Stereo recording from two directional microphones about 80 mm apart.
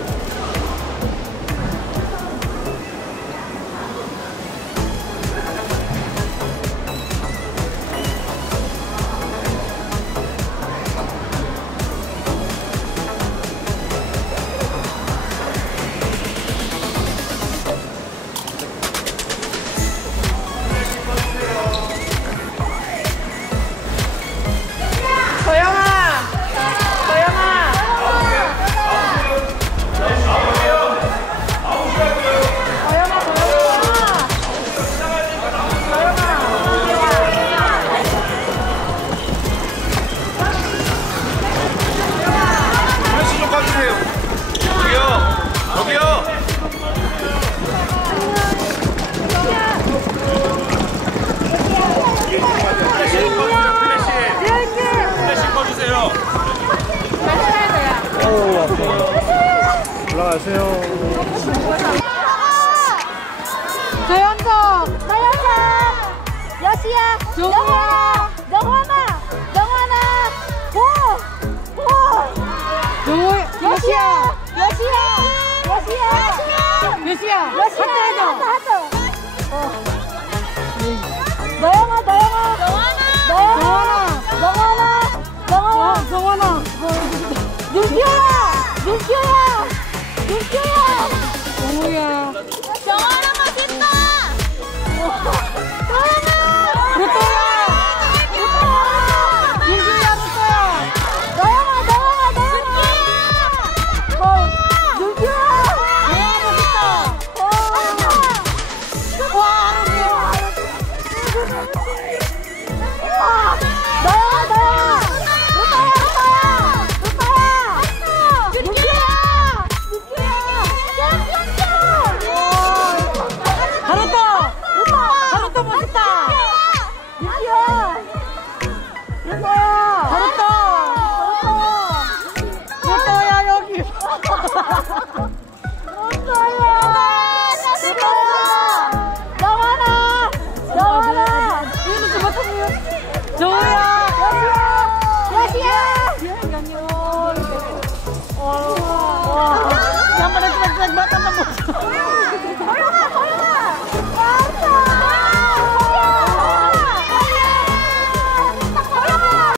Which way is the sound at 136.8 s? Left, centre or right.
Left.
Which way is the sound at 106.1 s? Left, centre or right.
Left.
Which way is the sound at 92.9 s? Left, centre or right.
Left.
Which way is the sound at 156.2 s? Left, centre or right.
Centre.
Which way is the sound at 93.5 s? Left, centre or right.
Left.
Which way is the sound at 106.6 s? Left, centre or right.
Left.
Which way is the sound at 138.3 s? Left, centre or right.
Left.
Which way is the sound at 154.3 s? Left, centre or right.
Left.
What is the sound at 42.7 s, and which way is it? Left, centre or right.
Music, centre.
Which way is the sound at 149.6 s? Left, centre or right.
Left.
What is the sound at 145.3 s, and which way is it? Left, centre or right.
Music, left.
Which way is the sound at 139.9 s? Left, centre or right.
Centre.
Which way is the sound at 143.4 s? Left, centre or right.
Left.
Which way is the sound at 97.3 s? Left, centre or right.
Left.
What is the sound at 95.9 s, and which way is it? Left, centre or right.
Music, left.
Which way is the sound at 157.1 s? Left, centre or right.
Left.